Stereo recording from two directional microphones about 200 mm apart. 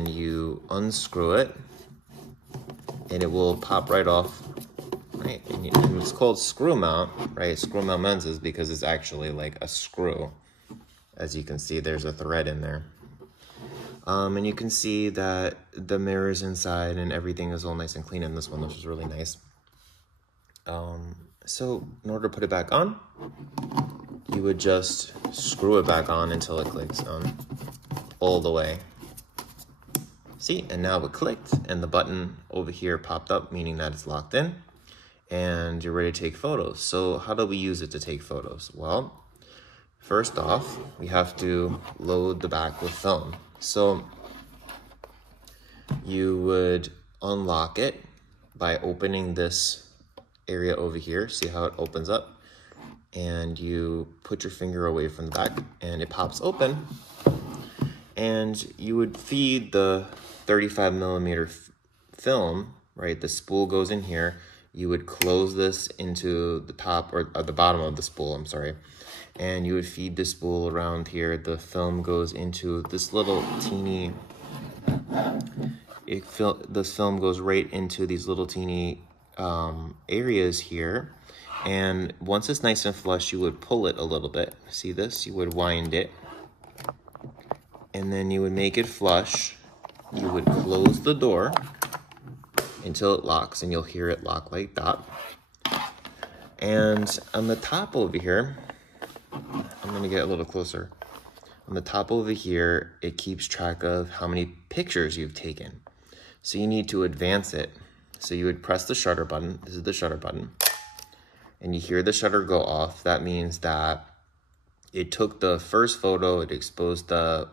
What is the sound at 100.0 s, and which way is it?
Speech, 10° right (ahead or behind).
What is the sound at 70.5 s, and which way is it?
Speech, 10° right (ahead or behind).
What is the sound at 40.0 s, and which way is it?
Speech, 15° right (ahead or behind).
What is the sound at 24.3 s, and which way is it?
Speech, 25° right (ahead or behind).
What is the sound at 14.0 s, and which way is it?
Speech, 10° right (ahead or behind).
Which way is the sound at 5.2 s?
20° right (ahead or behind).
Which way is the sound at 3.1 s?
20° right (ahead or behind).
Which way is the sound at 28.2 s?
20° right (ahead or behind).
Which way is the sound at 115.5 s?
5° right (ahead or behind).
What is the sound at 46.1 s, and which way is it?
Speech, 20° right (ahead or behind).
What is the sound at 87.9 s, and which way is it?
Speech, 5° right (ahead or behind).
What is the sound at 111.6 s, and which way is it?
Speech, 10° right (ahead or behind).